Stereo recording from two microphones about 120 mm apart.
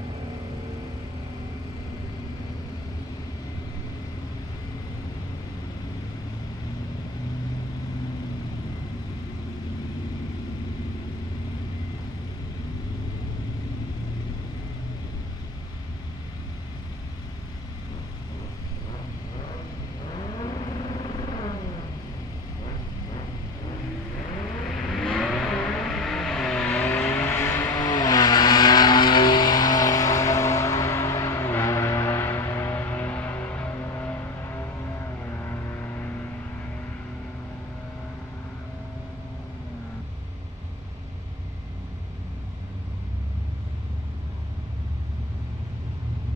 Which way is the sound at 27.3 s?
25° left (ahead or behind).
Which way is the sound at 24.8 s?
Centre (ahead or behind).